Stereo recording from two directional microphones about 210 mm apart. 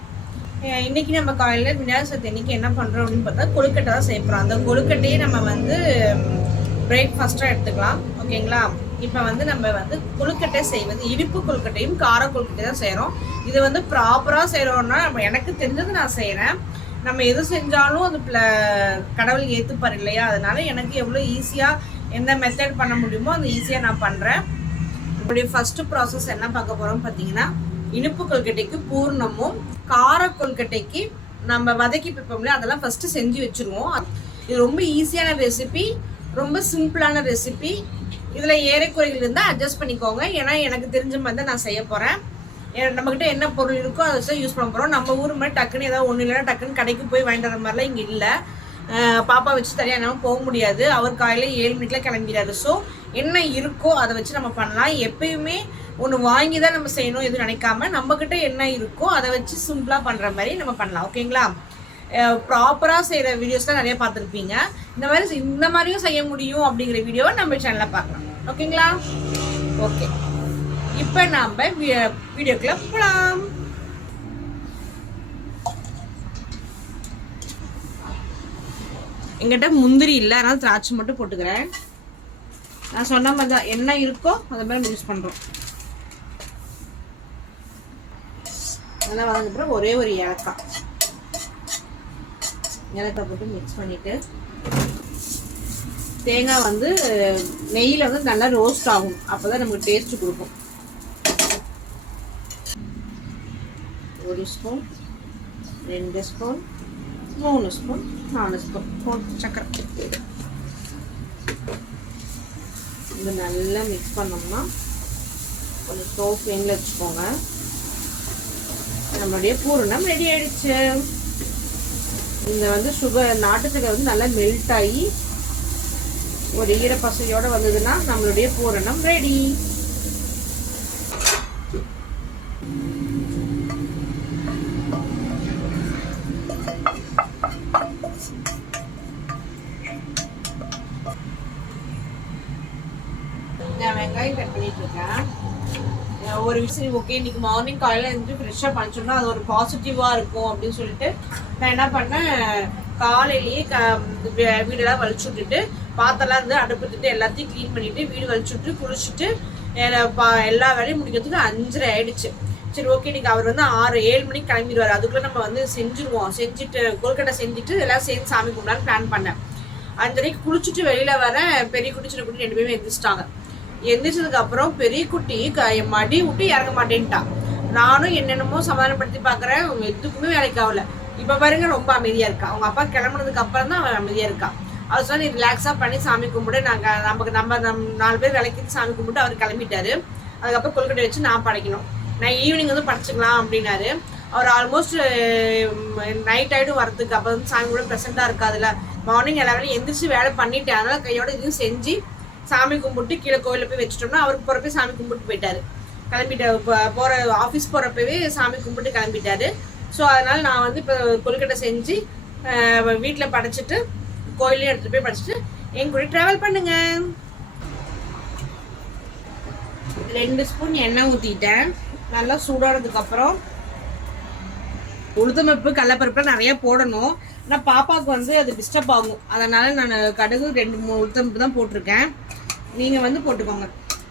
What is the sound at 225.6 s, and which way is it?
Speech, 50° left (ahead or behind).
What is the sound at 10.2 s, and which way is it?
A woman's voice, centre (ahead or behind).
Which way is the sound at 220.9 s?
45° left (ahead or behind).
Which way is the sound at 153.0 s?
5° right (ahead or behind).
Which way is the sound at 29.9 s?
Centre (ahead or behind).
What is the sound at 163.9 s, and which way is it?
A woman's voice, centre (ahead or behind).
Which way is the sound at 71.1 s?
5° left (ahead or behind).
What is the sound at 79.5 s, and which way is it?
A woman's voice, 55° left (ahead or behind).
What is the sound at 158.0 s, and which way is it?
A woman's voice, centre (ahead or behind).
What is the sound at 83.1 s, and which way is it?
Speech, 35° left (ahead or behind).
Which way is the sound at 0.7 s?
5° left (ahead or behind).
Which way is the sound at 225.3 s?
35° left (ahead or behind).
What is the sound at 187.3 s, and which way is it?
Speech, centre (ahead or behind).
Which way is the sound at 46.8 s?
Centre (ahead or behind).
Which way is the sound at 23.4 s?
5° left (ahead or behind).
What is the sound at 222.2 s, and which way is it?
A woman's voice, 30° left (ahead or behind).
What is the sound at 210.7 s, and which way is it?
Speech, 5° left (ahead or behind).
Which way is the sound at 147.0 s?
Centre (ahead or behind).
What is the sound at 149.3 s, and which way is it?
A woman's voice, centre (ahead or behind).